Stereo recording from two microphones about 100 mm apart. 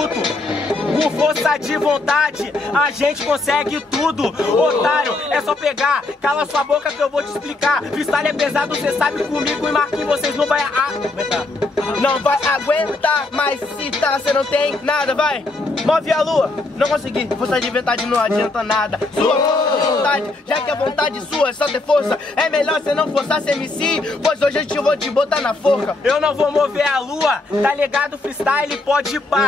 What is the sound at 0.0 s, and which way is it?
Music, 10° right (ahead or behind).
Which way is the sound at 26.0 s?
5° right (ahead or behind).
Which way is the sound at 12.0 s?
10° left (ahead or behind).